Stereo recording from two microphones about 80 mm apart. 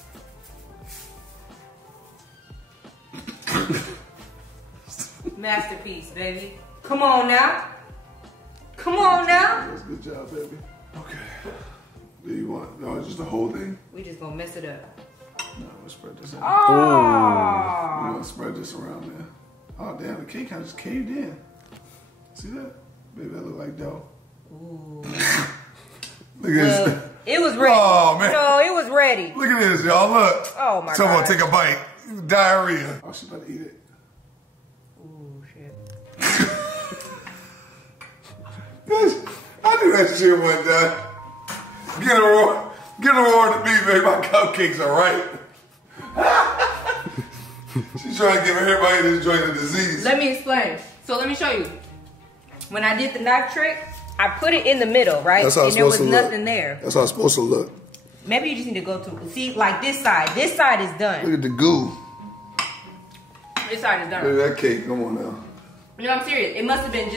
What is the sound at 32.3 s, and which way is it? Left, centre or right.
Speech, centre.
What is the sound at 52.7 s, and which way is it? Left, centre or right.
A woman's voice, centre.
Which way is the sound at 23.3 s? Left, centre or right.
Centre.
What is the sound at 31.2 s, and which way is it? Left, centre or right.
A man's voice, right.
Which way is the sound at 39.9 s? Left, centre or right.
Right.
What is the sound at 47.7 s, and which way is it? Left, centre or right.
A woman's voice, centre.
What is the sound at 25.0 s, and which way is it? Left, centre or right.
Speech, right.